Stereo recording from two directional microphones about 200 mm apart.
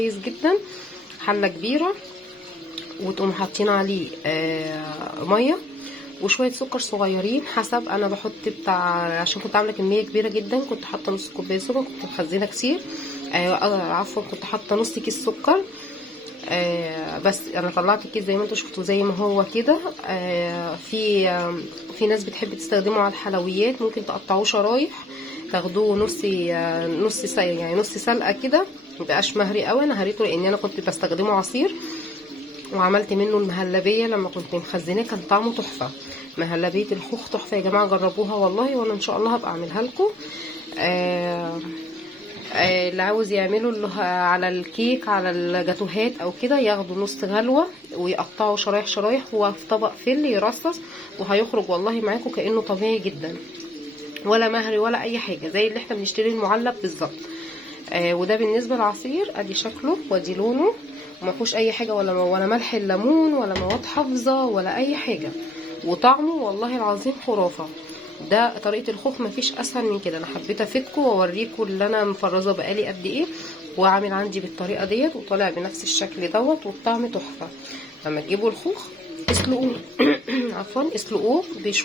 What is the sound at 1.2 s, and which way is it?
A woman's voice, 5° left (ahead or behind).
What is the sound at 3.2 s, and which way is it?
A woman's voice, 5° left (ahead or behind).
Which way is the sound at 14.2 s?
25° left (ahead or behind).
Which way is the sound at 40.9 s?
5° left (ahead or behind).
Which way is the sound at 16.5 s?
5° left (ahead or behind).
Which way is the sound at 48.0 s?
Centre (ahead or behind).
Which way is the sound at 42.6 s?
Centre (ahead or behind).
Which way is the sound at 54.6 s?
5° left (ahead or behind).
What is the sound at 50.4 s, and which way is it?
Speech, 5° left (ahead or behind).